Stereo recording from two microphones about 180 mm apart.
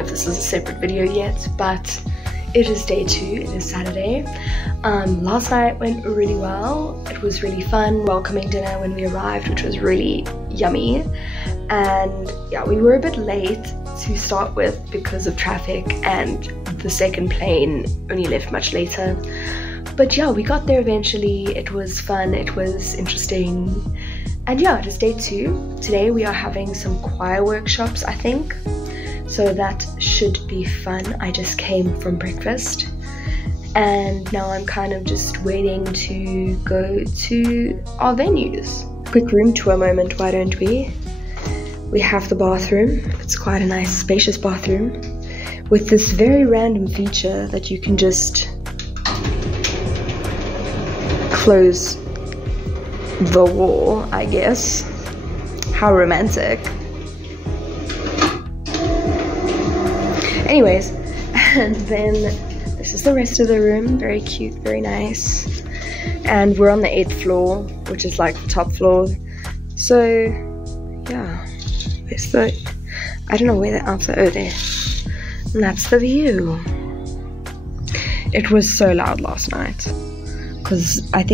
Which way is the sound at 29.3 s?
10° right (ahead or behind).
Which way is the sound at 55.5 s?
10° right (ahead or behind).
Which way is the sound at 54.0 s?
20° right (ahead or behind).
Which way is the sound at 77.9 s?
10° right (ahead or behind).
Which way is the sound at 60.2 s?
15° right (ahead or behind).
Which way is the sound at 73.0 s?
Centre (ahead or behind).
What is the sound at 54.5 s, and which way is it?
Speech, centre (ahead or behind).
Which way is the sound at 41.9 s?
15° right (ahead or behind).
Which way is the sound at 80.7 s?
25° right (ahead or behind).